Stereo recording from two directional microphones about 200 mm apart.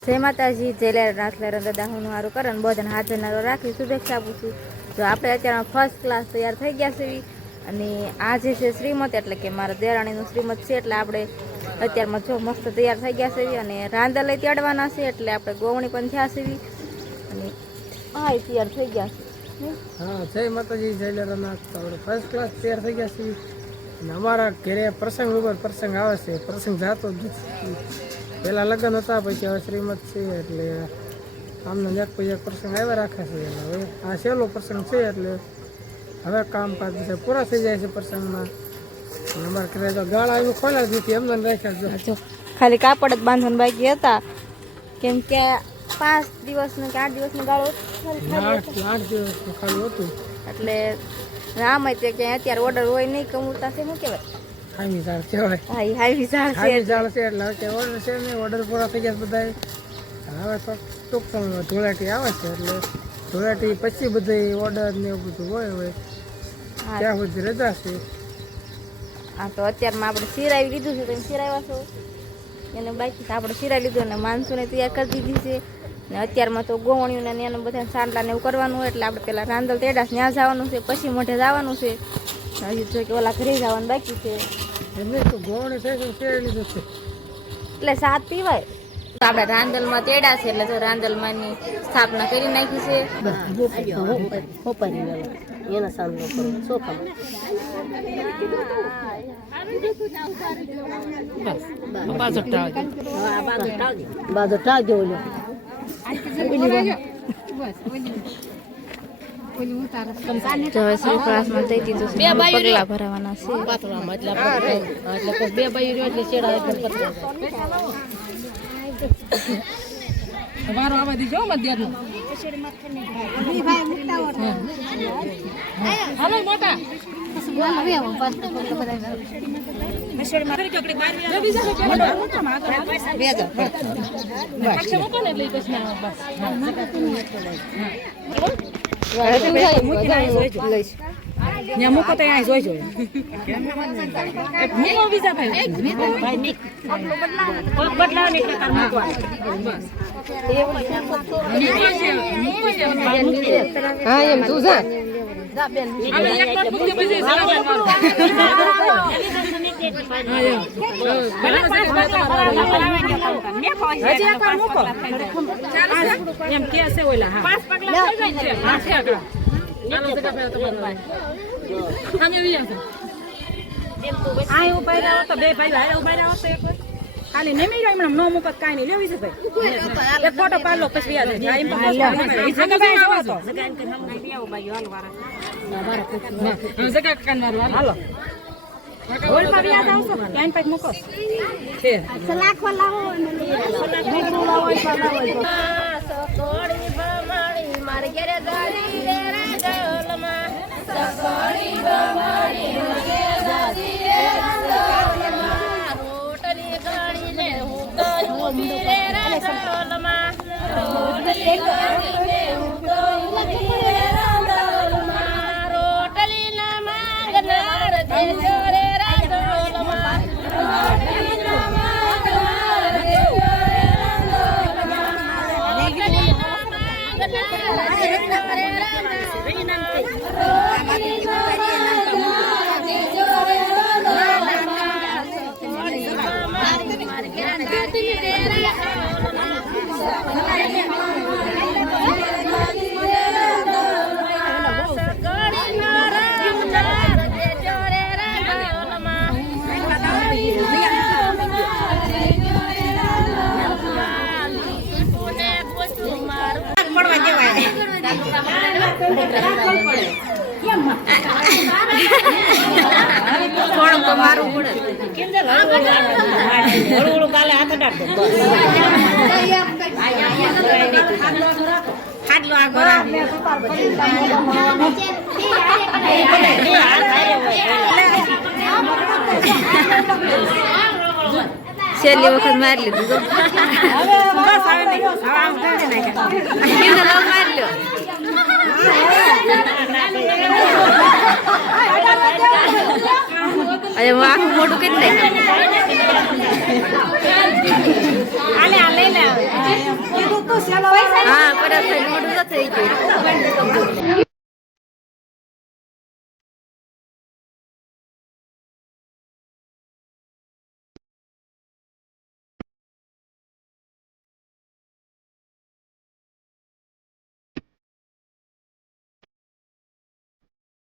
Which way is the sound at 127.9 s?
5° left (ahead or behind).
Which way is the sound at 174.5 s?
70° right (ahead or behind).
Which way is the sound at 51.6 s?
5° left (ahead or behind).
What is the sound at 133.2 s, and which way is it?
Speech, 50° right (ahead or behind).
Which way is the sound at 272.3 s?
60° right (ahead or behind).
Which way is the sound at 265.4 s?
65° right (ahead or behind).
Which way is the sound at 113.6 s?
50° right (ahead or behind).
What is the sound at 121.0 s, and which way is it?
Speech, 35° right (ahead or behind).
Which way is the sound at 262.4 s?
60° right (ahead or behind).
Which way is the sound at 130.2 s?
55° right (ahead or behind).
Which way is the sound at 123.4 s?
50° right (ahead or behind).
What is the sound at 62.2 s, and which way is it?
Speech, 20° right (ahead or behind).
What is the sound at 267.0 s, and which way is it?
Chatter, 30° right (ahead or behind).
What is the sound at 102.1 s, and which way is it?
Speech, 25° right (ahead or behind).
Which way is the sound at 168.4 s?
60° right (ahead or behind).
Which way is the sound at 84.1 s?
35° right (ahead or behind).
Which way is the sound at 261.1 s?
60° right (ahead or behind).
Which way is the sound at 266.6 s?
60° right (ahead or behind).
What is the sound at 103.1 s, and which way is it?
Speech, 55° right (ahead or behind).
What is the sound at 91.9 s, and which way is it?
A woman's voice, 20° left (ahead or behind).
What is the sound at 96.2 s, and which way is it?
Speech, 55° right (ahead or behind).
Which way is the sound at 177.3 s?
65° right (ahead or behind).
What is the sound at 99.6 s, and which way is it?
Speech, 60° right (ahead or behind).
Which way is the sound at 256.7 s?
60° right (ahead or behind).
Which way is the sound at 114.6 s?
50° right (ahead or behind).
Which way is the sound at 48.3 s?
30° left (ahead or behind).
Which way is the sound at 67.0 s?
10° left (ahead or behind).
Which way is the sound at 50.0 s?
20° right (ahead or behind).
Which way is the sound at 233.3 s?
15° right (ahead or behind).